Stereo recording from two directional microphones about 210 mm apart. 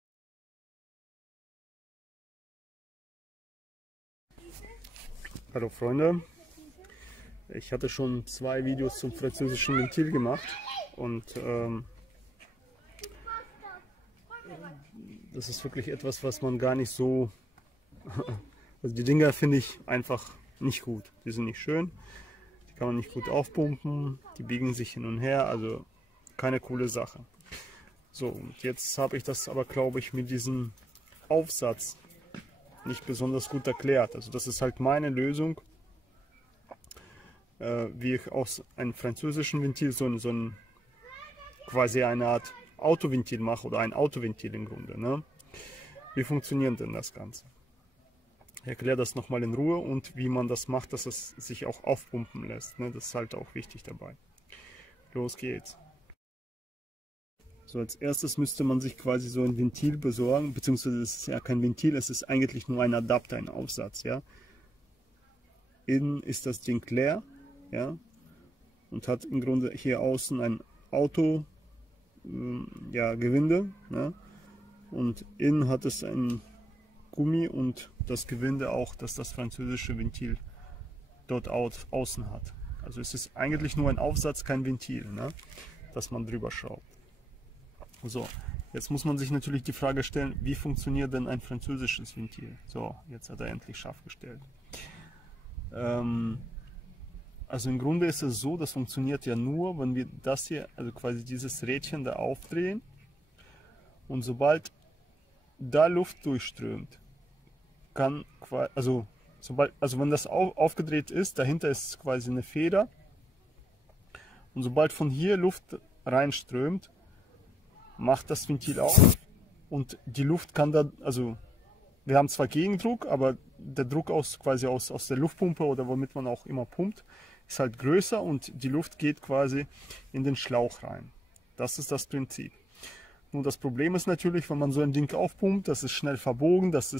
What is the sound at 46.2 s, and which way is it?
Speech, 15° left (ahead or behind).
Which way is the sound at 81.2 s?
5° left (ahead or behind).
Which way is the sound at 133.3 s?
Centre (ahead or behind).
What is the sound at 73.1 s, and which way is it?
Speech, centre (ahead or behind).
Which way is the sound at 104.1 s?
10° left (ahead or behind).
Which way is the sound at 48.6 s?
5° left (ahead or behind).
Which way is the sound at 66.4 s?
15° left (ahead or behind).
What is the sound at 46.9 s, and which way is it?
Speech, 5° left (ahead or behind).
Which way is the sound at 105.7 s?
Centre (ahead or behind).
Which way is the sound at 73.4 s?
10° left (ahead or behind).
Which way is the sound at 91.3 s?
Centre (ahead or behind).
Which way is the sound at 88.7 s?
Centre (ahead or behind).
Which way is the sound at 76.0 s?
15° left (ahead or behind).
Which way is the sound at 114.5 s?
5° left (ahead or behind).